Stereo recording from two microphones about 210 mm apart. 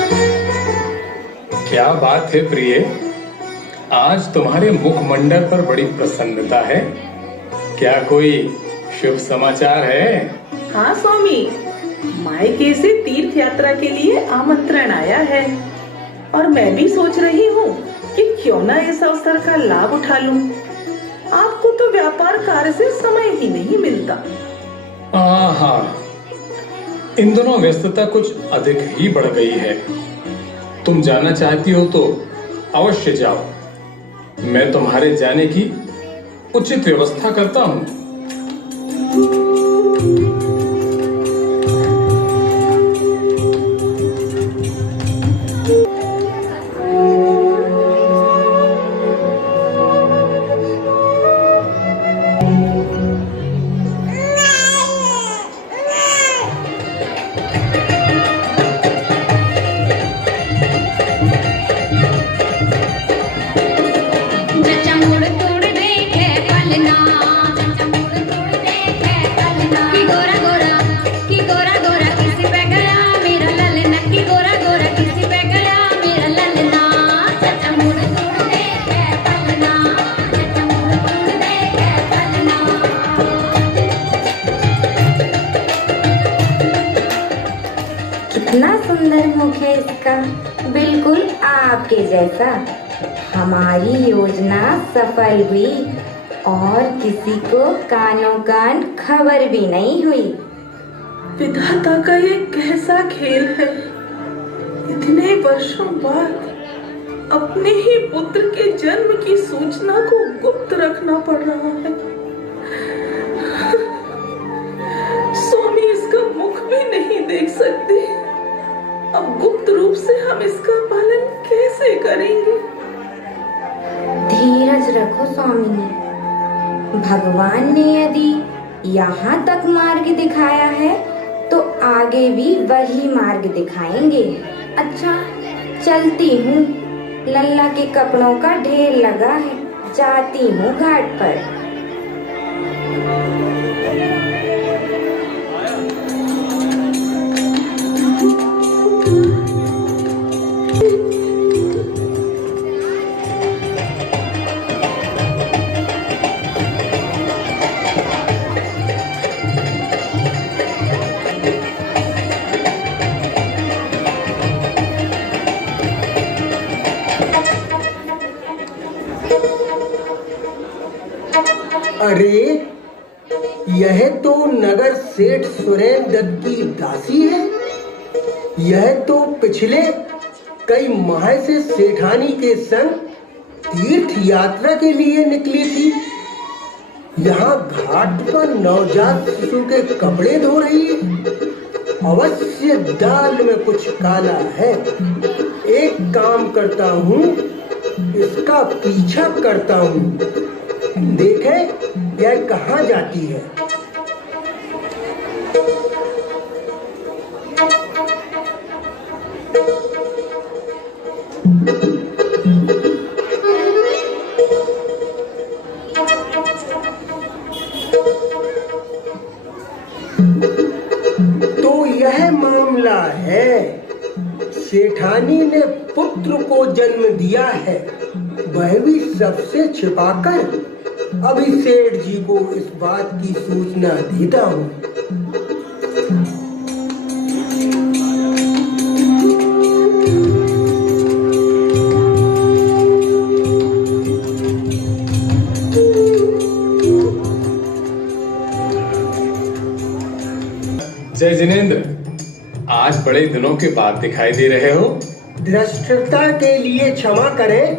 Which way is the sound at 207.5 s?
50° left (ahead or behind).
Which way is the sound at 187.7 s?
45° left (ahead or behind).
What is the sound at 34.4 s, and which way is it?
Speech, 40° left (ahead or behind).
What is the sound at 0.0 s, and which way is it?
Sitar, 40° left (ahead or behind).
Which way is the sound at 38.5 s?
40° left (ahead or behind).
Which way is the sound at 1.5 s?
40° left (ahead or behind).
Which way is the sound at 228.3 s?
45° left (ahead or behind).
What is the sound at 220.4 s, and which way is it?
Music, 45° left (ahead or behind).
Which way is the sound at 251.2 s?
40° left (ahead or behind).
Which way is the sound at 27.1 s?
40° left (ahead or behind).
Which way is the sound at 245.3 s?
45° left (ahead or behind).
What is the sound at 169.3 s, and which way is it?
Music, 40° left (ahead or behind).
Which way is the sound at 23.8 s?
40° left (ahead or behind).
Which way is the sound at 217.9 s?
45° left (ahead or behind).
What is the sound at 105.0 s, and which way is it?
A woman's voice, 45° left (ahead or behind).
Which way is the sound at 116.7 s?
45° left (ahead or behind).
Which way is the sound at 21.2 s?
40° left (ahead or behind).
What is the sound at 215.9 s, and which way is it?
Music, 40° left (ahead or behind).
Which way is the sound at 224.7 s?
50° left (ahead or behind).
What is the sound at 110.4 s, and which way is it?
A woman's voice, 50° left (ahead or behind).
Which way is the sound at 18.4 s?
40° left (ahead or behind).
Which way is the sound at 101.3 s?
45° left (ahead or behind).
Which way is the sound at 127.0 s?
45° left (ahead or behind).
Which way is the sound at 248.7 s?
45° left (ahead or behind).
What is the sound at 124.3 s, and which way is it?
Music, 45° left (ahead or behind).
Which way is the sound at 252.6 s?
45° left (ahead or behind).